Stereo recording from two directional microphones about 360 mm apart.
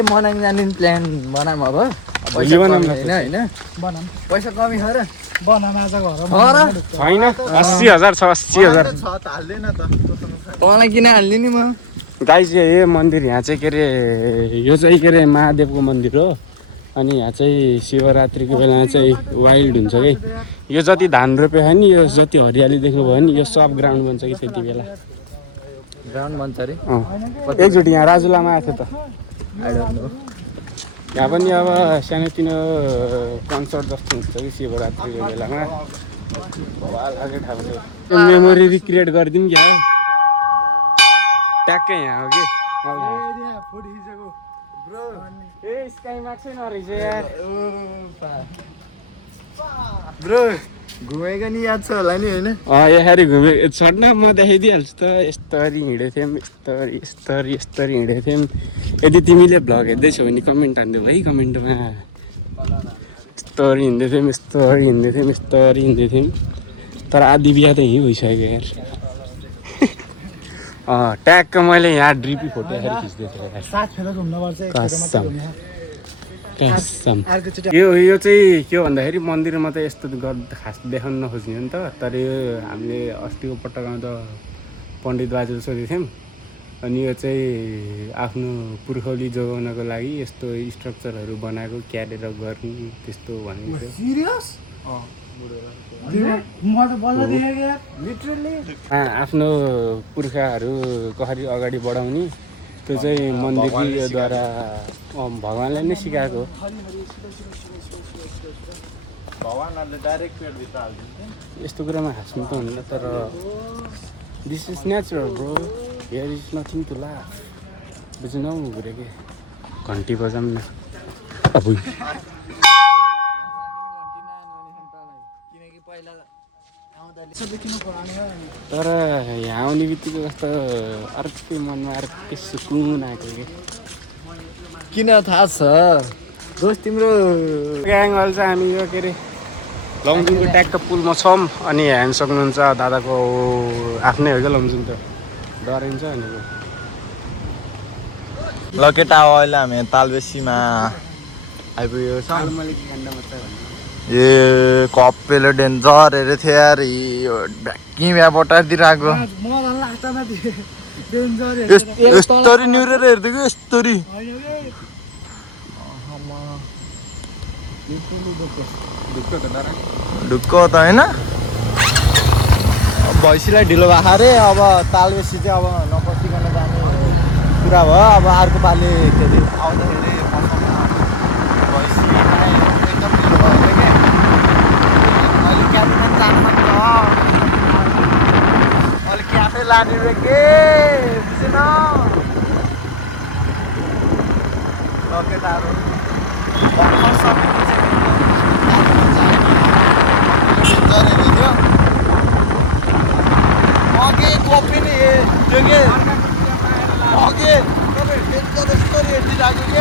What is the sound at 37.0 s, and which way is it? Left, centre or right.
Speech, centre.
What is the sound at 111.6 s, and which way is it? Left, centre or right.
Speech, centre.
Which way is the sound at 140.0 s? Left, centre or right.
Right.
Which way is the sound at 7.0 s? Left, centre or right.
Centre.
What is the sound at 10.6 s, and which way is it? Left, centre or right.
Speech, right.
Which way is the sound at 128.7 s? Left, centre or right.
Centre.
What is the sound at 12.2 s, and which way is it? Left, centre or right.
Speech, centre.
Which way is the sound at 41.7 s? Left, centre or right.
Centre.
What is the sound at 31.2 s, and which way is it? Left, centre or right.
Speech, centre.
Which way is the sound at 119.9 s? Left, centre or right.
Centre.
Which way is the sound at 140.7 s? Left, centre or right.
Centre.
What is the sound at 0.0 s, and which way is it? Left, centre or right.
Speech, centre.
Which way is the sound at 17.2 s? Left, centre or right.
Left.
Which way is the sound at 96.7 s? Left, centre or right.
Left.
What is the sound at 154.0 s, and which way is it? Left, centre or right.
Speech, centre.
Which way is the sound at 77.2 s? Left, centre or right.
Right.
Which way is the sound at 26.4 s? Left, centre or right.
Centre.